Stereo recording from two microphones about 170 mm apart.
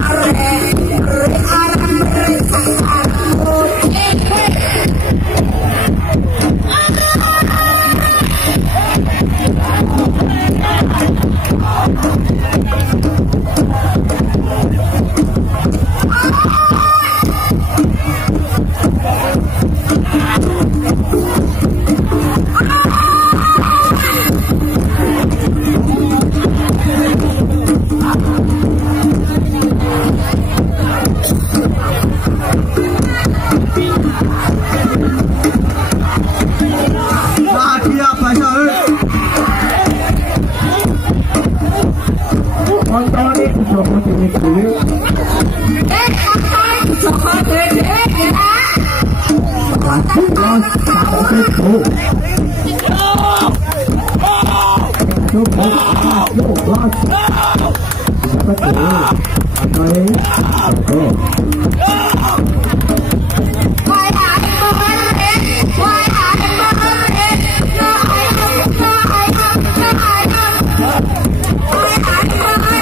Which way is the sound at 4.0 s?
35° right (ahead or behind).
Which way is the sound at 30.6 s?
10° right (ahead or behind).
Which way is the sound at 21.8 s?
10° right (ahead or behind).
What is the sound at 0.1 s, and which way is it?
Music, 15° right (ahead or behind).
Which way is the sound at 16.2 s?
25° right (ahead or behind).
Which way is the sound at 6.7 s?
40° right (ahead or behind).